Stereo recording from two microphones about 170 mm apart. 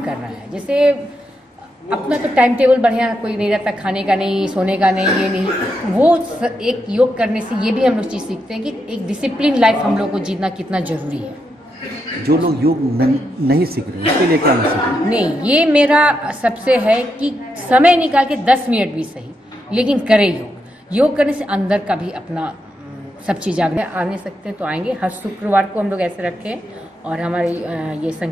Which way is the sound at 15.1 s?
5° right (ahead or behind).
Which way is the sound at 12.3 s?
65° right (ahead or behind).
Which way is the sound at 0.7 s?
5° right (ahead or behind).